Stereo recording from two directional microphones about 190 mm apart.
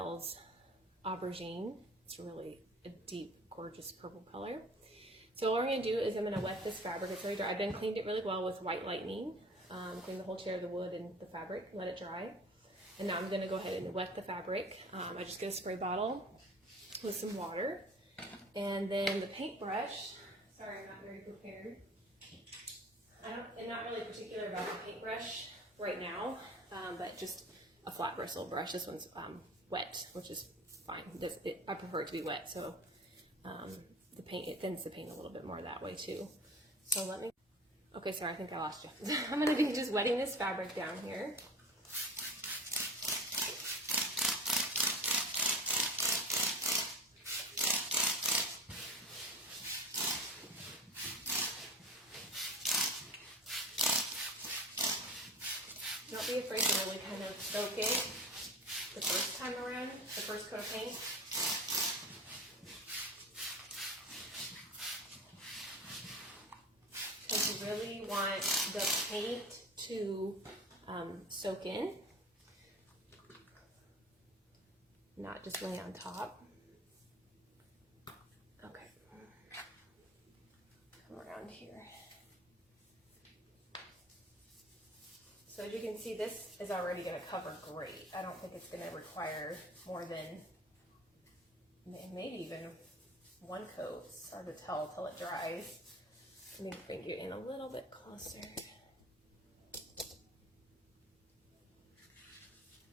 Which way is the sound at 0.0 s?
30° right (ahead or behind).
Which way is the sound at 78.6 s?
15° right (ahead or behind).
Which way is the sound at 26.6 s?
20° right (ahead or behind).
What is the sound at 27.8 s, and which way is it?
A woman's voice, 20° right (ahead or behind).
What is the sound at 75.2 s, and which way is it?
Speech, 15° right (ahead or behind).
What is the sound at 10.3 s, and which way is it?
Speech, 25° right (ahead or behind).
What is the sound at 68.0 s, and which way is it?
Speech, centre (ahead or behind).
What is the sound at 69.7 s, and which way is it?
Speech, 25° right (ahead or behind).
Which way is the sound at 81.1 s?
Centre (ahead or behind).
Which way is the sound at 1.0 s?
30° right (ahead or behind).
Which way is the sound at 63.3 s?
Centre (ahead or behind).